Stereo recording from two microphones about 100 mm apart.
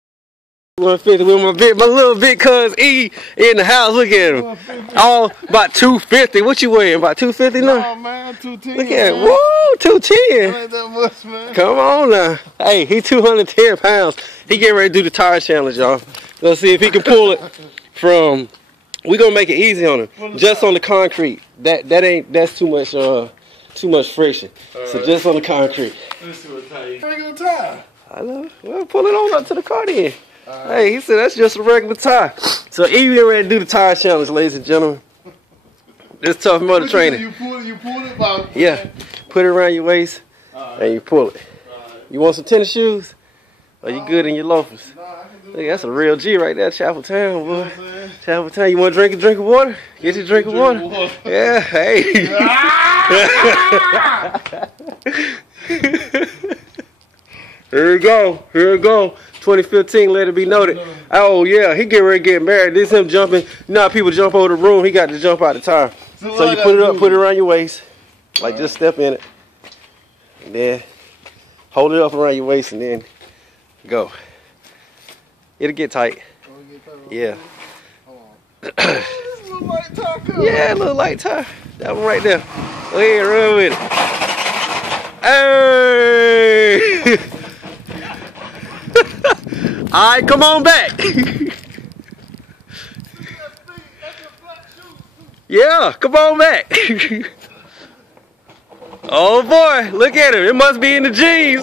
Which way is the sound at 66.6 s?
15° right (ahead or behind).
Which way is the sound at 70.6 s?
85° right.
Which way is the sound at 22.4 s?
60° right (ahead or behind).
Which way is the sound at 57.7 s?
20° left (ahead or behind).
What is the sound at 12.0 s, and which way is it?
Speech, 30° right (ahead or behind).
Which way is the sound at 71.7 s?
25° right (ahead or behind).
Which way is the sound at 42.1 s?
45° right (ahead or behind).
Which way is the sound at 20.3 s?
40° right (ahead or behind).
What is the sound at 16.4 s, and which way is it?
Speech, 55° right (ahead or behind).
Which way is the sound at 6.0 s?
5° right (ahead or behind).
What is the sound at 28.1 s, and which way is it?
A man's voice, 20° right (ahead or behind).